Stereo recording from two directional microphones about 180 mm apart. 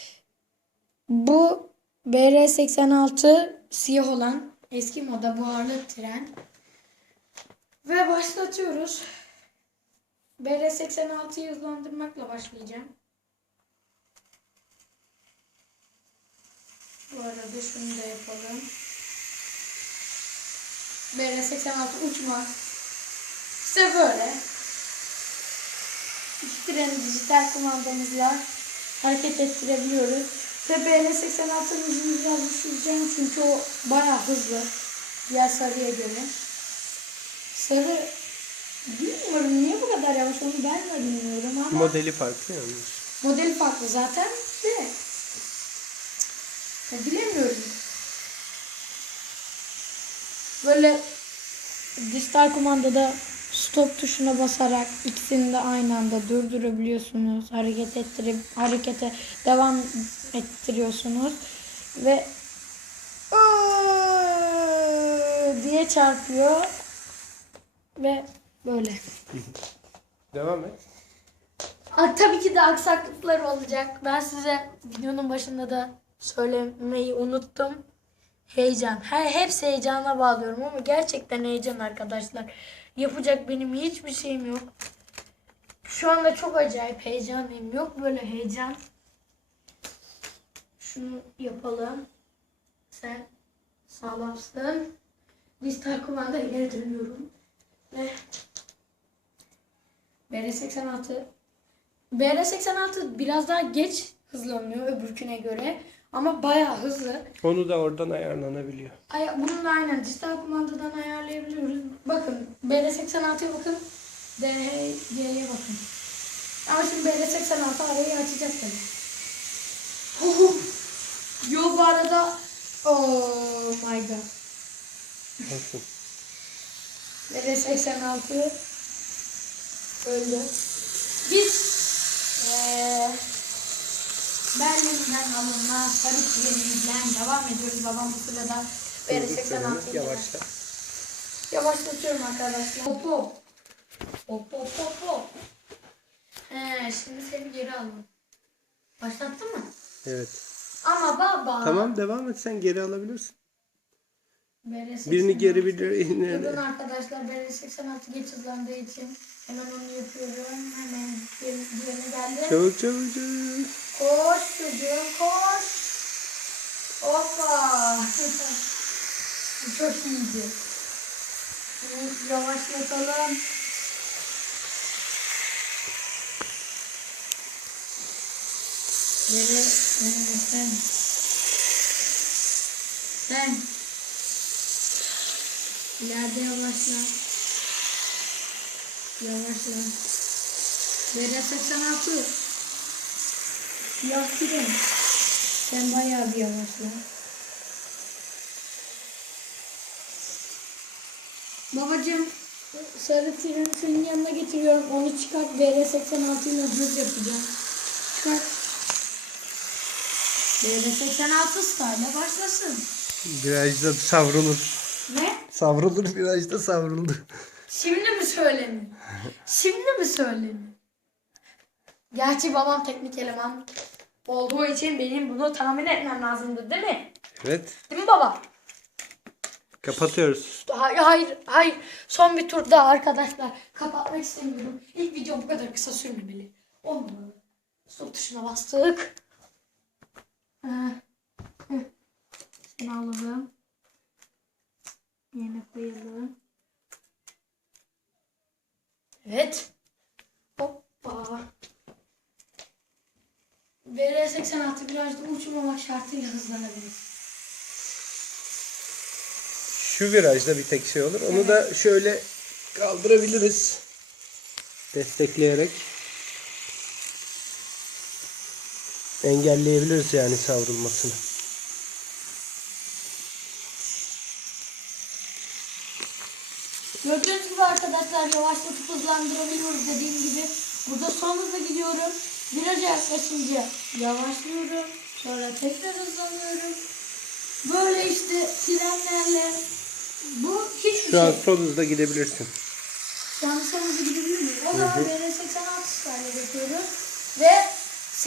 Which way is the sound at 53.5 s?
30° right (ahead or behind).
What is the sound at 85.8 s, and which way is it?
A woman's voice, 15° left (ahead or behind).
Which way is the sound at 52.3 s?
35° right (ahead or behind).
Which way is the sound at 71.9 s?
65° right (ahead or behind).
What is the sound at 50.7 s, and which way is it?
Speech, 60° right (ahead or behind).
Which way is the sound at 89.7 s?
10° right (ahead or behind).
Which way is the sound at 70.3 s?
25° right (ahead or behind).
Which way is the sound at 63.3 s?
45° right (ahead or behind).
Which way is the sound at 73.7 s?
5° left (ahead or behind).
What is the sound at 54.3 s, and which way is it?
Speech, 35° right (ahead or behind).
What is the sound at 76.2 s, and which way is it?
A woman's voice, 15° right (ahead or behind).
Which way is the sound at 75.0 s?
10° right (ahead or behind).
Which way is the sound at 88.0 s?
15° left (ahead or behind).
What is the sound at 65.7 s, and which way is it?
Speech, 40° right (ahead or behind).